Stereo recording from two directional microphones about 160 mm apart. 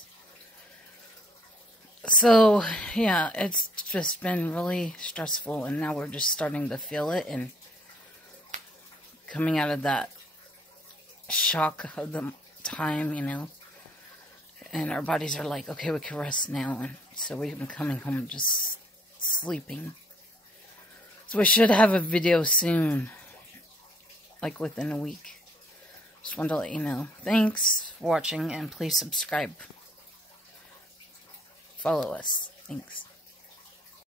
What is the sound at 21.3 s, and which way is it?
Speech, 10° left (ahead or behind).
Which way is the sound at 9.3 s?
5° left (ahead or behind).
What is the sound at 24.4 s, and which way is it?
Speech, 5° left (ahead or behind).